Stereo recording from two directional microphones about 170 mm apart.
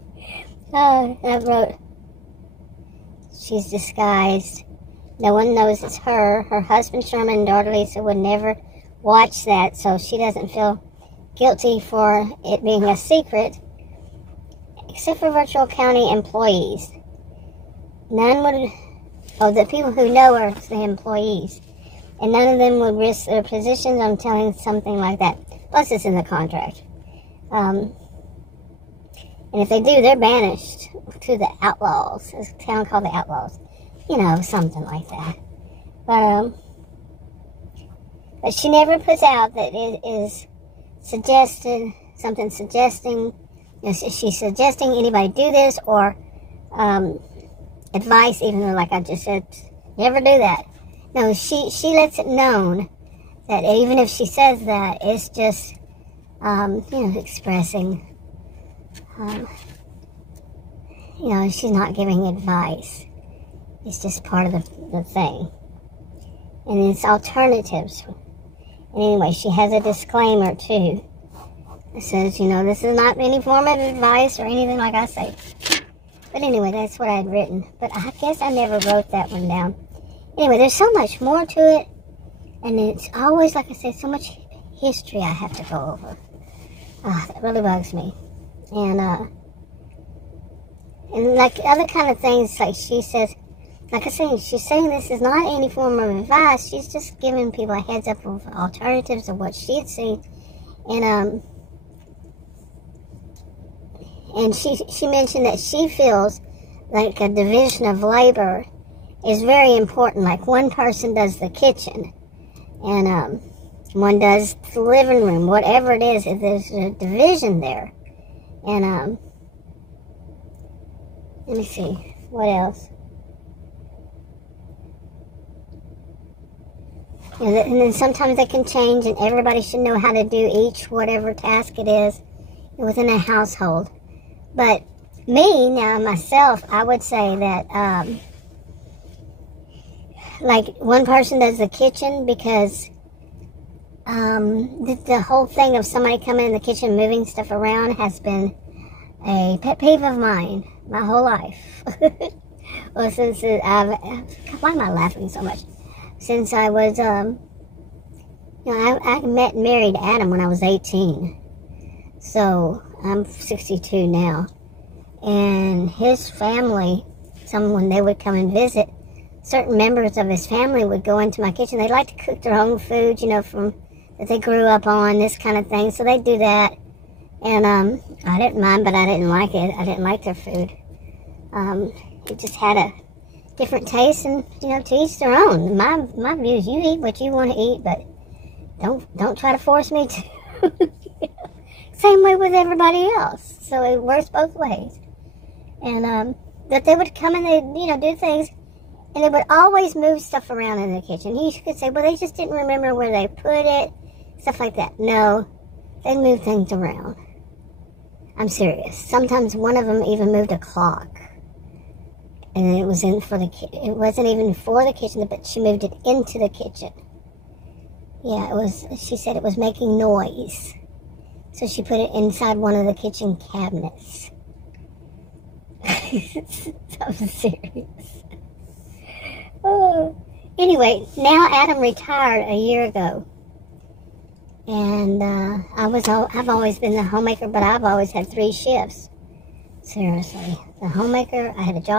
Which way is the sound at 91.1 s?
20° right (ahead or behind).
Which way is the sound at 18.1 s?
15° right (ahead or behind).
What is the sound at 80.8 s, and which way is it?
A woman's voice, 25° right (ahead or behind).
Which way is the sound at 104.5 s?
20° right (ahead or behind).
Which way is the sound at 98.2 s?
30° right (ahead or behind).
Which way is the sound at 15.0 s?
15° right (ahead or behind).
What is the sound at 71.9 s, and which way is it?
A woman's voice, 15° right (ahead or behind).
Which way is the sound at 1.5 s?
15° right (ahead or behind).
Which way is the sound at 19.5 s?
15° right (ahead or behind).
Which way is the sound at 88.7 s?
20° right (ahead or behind).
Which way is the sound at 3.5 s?
20° right (ahead or behind).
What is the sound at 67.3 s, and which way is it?
A woman's voice, 20° right (ahead or behind).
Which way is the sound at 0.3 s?
20° right (ahead or behind).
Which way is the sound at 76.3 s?
20° right (ahead or behind).